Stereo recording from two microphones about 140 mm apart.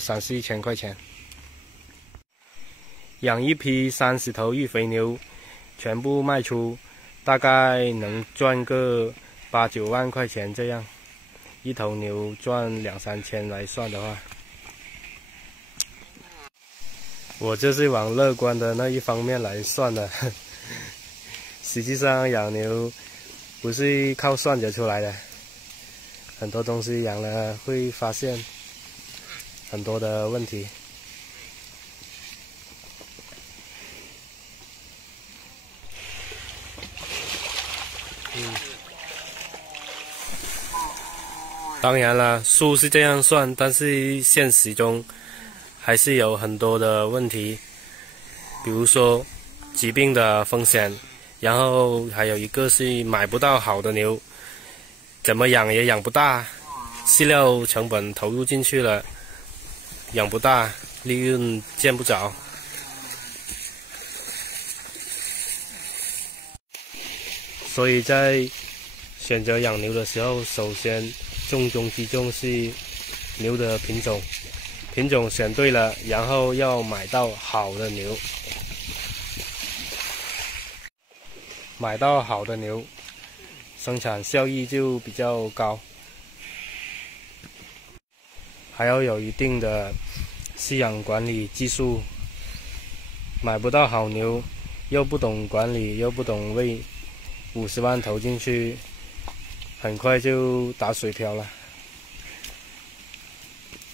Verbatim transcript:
三十一千块钱。养一批三十头玉肥牛，全部卖出，大概能赚个八九万块钱这样。一头牛赚两三千来算的话，我这是往乐观的那一方面来算的。实际上养牛不是靠算着出来的，很多东西养了会发现很多的问题。嗯，当然了，书是这样算，但是现实中还是有很多的问题，比如说疾病的风险，然后还有一个是买不到好的牛，怎么养也养不大，饲料成本投入进去了，养不大，利润见不着。所以在选择养牛的时候，首先重中之重是牛的品种，品种选对了，然后要买到好的牛。买到好的牛，生产效益就比较高，还要有一定的饲养管理技术。买不到好牛，又不懂管理，又不懂喂，五十万投进去，很快就打水漂了。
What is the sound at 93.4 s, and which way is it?
Speech, 35° left (ahead or behind).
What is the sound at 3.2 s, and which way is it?
Speech, 5° left (ahead or behind).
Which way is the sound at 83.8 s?
10° left (ahead or behind).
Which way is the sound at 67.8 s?
25° left (ahead or behind).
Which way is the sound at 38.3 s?
5° right (ahead or behind).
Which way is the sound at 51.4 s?
5° right (ahead or behind).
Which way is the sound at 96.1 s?
15° left (ahead or behind).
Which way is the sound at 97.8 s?
20° left (ahead or behind).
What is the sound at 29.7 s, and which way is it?
Speech, 10° left (ahead or behind).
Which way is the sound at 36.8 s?
5° left (ahead or behind).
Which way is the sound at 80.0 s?
45° left (ahead or behind).